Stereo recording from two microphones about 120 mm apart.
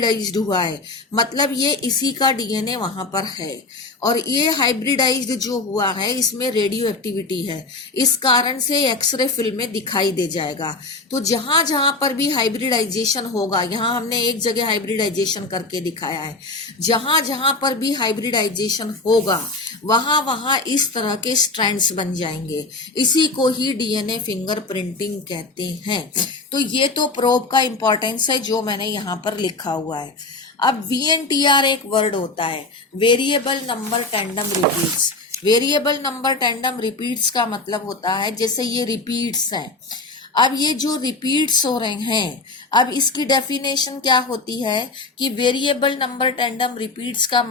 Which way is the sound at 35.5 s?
35° left (ahead or behind).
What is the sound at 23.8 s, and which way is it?
Speech, 35° left (ahead or behind).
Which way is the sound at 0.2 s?
35° left (ahead or behind).